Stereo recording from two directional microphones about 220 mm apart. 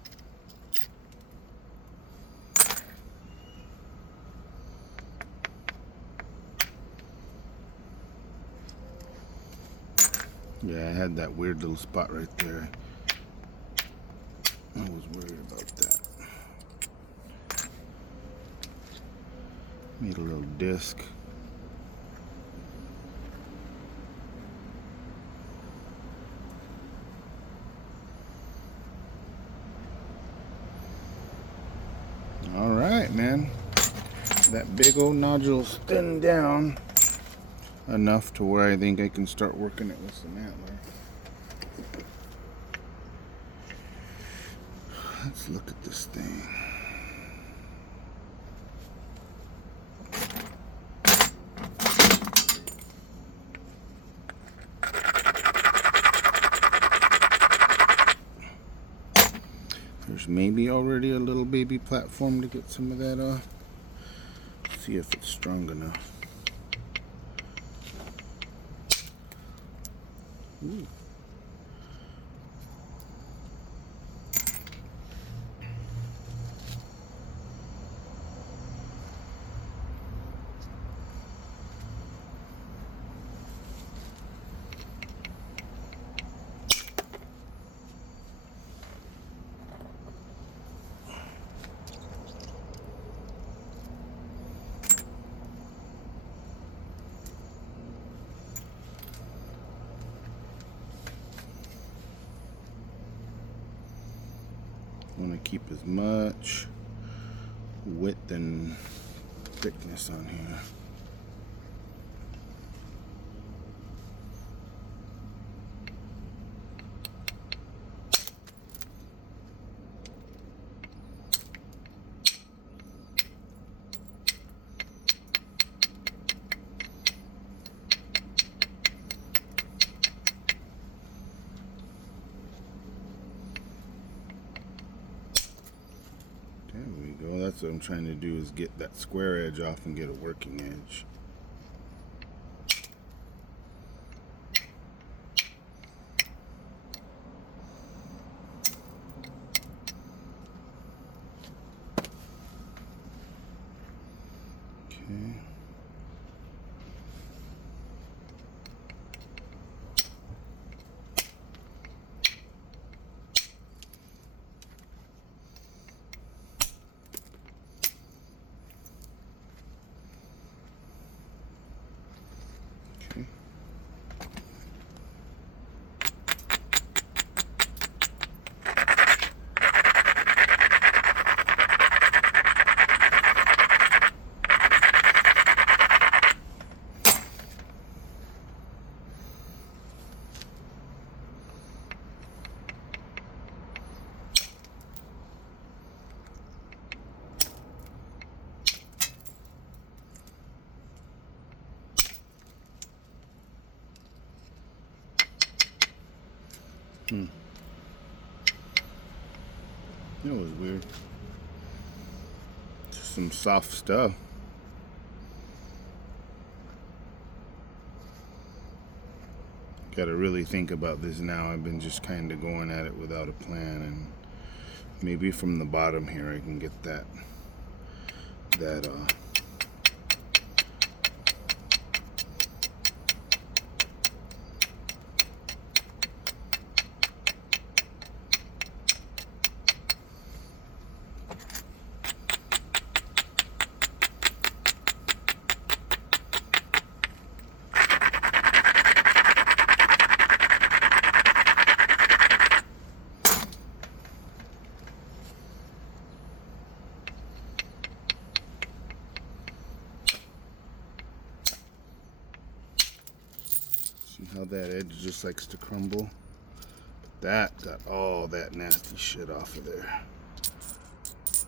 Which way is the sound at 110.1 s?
50° right (ahead or behind).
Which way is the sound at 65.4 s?
55° right (ahead or behind).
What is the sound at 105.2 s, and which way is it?
Speech, 50° right (ahead or behind).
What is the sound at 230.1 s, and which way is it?
Music, 55° right (ahead or behind).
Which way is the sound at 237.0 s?
60° right (ahead or behind).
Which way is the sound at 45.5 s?
90° right.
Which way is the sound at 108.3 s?
50° right (ahead or behind).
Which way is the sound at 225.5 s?
50° right (ahead or behind).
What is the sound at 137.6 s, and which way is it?
Speech, 50° right (ahead or behind).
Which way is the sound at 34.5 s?
45° right (ahead or behind).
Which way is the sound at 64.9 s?
60° right (ahead or behind).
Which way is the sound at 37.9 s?
45° right (ahead or behind).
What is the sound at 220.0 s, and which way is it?
Speech, 55° right (ahead or behind).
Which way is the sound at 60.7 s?
55° right (ahead or behind).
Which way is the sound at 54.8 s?
40° right (ahead or behind).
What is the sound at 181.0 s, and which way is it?
Rub, 35° right (ahead or behind).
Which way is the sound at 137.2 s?
45° right (ahead or behind).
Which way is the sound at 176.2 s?
55° right (ahead or behind).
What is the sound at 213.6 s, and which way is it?
Speech, 90° right.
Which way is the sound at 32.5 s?
45° right (ahead or behind).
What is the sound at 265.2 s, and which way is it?
Speech, 60° right (ahead or behind).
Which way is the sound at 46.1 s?
50° right (ahead or behind).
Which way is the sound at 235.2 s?
55° right (ahead or behind).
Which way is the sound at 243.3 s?
55° right (ahead or behind).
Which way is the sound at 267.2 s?
50° right (ahead or behind).